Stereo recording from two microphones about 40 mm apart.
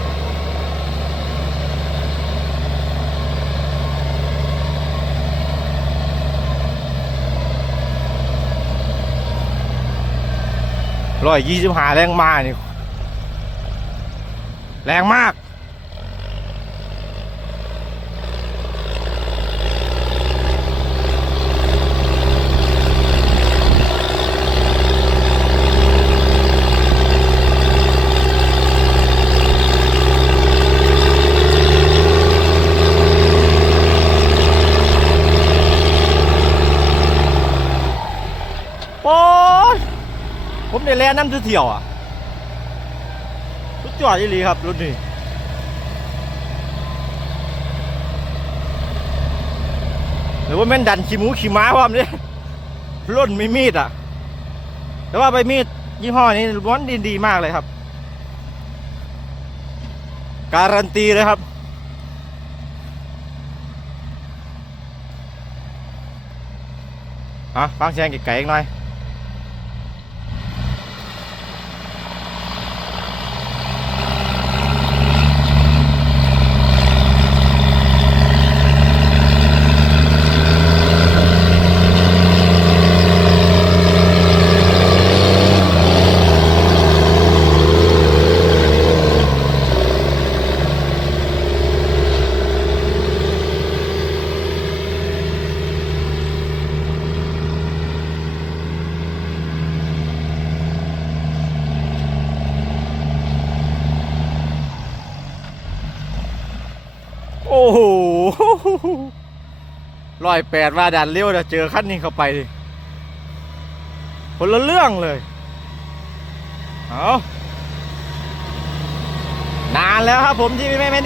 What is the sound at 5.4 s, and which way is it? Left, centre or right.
Vehicle, centre.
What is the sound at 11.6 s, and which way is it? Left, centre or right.
Speech, left.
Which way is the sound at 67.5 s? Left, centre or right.
Centre.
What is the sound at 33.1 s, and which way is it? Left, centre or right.
Vehicle, right.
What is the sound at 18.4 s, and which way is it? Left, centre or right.
Vehicle, centre.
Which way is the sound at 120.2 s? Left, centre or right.
Left.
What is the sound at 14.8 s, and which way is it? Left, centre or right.
Speech, centre.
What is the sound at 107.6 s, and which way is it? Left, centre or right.
Speech, right.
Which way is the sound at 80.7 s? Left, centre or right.
Centre.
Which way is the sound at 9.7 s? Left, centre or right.
Right.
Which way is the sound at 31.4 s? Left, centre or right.
Right.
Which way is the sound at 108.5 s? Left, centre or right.
Right.